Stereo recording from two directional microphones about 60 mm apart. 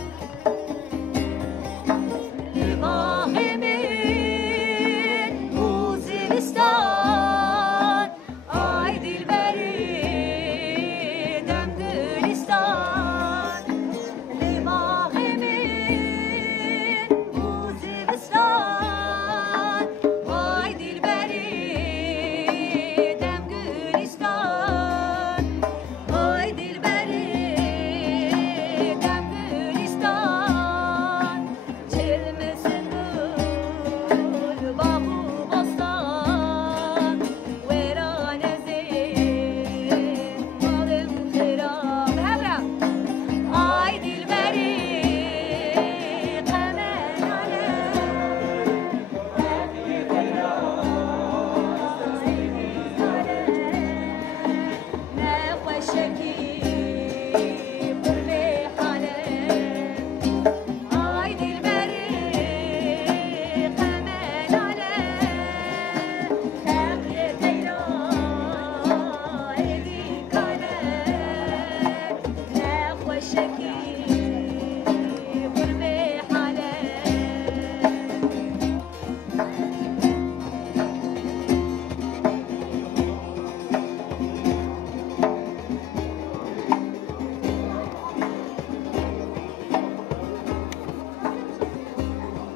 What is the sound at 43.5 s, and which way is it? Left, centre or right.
Music, centre.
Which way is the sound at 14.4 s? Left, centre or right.
Right.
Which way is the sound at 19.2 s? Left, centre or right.
Right.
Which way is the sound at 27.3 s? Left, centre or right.
Right.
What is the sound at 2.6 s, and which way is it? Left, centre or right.
Music, right.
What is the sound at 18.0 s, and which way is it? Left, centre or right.
Music, right.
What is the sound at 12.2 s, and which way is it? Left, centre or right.
Music, right.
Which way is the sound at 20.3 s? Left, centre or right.
Centre.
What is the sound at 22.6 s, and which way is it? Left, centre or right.
Music, centre.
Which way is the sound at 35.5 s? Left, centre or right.
Right.